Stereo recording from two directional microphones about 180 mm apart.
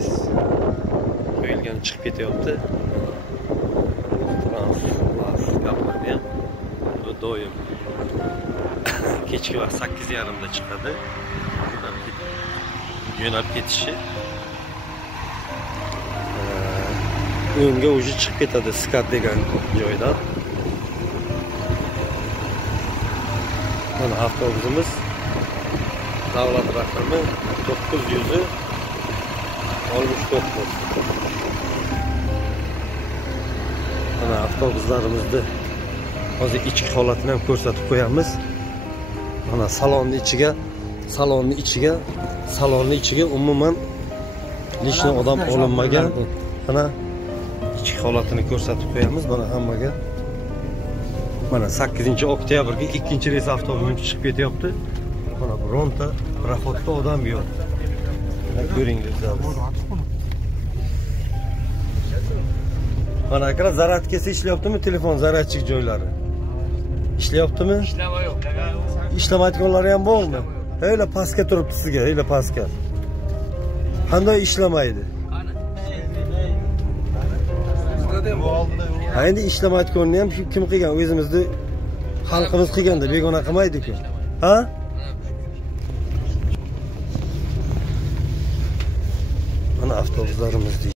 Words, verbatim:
qo'yilgan chiqib ketyapti. Gaplarni ham doim kechki vaqt sakkiz yarimda chiqadi. Yo'nalib ketishi o'ngga уже chiqib ketadi Skat degan joydan. Mana avtobusimiz davlat raqami to'qqiz yuz oltmish to'qqiz. Mana avtobuslarimizni hozir ichki holatini ham ko'rsatib qo'yamiz. Mana salonni ichiga, salonni ichiga, salonni ichiga umuman lishni odam olinmagan. Mana ichki holatini ko'rsatib qo'yamiz mana hammaga. Mana sakkizinchi oktyabrga ikkinchi reys avtobusimiz chiqib ketyapti. Mana bironta proxodda odam yo'q. Ko'ringizlar. Mana akra zaradkasi ishlayaptimi? Telefon zaradchik joylari. Ishlayaptimi? Ishlamayapti. Ishlamayotganlari ham bormi? Hayla pastga turibdi sizga, hayla pastga. Qanday ishlamaydi? Ha endi ishlamayotganini ham kim qilgan? O'zimizni xalqimiz qilganda begona qilmaydi-ku. Ha? Mana avtobuslarimiz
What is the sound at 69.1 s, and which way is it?
A man's voice, 20° left (ahead or behind).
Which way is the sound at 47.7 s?
10° left (ahead or behind).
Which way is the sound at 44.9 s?
30° left (ahead or behind).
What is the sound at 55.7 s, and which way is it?
Speech, 5° left (ahead or behind).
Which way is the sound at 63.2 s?
5° left (ahead or behind).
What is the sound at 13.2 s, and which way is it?
Speech, 5° left (ahead or behind).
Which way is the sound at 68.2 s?
10° left (ahead or behind).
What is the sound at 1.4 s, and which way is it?
Speech, centre (ahead or behind).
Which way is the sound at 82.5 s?
25° left (ahead or behind).